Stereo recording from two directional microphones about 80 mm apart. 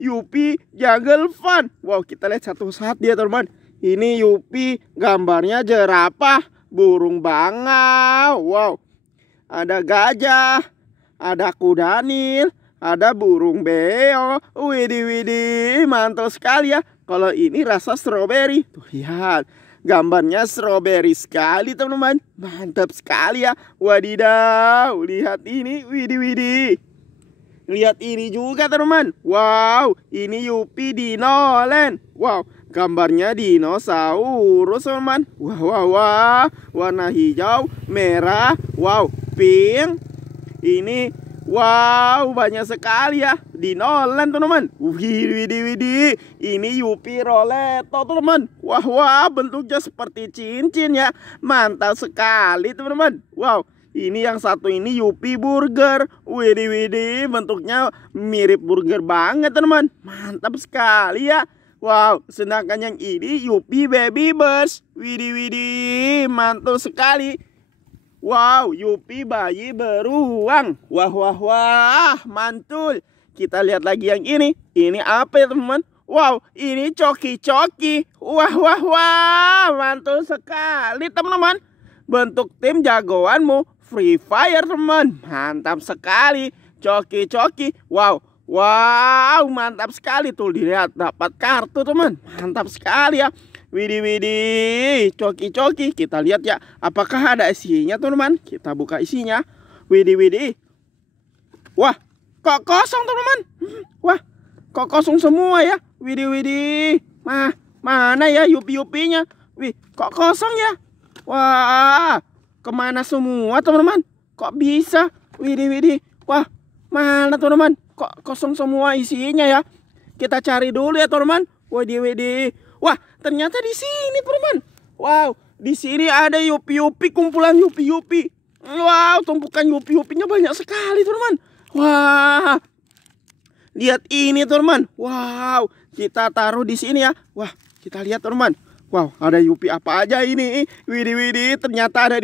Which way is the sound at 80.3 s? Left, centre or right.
Right.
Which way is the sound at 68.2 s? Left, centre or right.
Left.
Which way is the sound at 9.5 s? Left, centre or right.
Left.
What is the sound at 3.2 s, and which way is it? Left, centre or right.
A man's voice, centre.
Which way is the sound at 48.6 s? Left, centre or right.
Left.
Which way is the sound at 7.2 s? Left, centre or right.
Left.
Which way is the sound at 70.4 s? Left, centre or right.
Centre.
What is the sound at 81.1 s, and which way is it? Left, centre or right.
Speech, centre.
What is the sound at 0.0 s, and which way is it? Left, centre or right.
Speech, centre.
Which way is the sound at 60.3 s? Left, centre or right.
Left.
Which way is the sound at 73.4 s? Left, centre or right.
Left.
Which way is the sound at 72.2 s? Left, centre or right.
Left.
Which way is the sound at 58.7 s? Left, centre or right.
Centre.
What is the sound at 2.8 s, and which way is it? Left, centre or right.
Speech, left.